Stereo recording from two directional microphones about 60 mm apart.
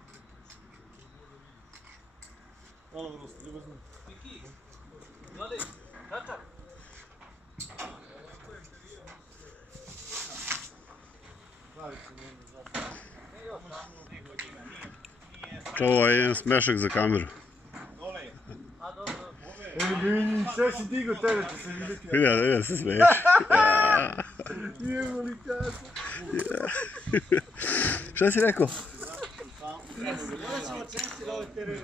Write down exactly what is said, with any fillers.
Al burası, libasın. Peki. Hadi, hadi. Ovo je jedan smešak za kameru. Šta si digo tebe će se vidjeti? Vidio, vidio se smiješ. Jemo li kako? Šta si rekao? Morat ćemo česti da ove terene.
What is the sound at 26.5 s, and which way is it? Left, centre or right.
Speech, left.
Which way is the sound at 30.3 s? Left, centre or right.
Centre.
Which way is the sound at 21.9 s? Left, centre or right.
Left.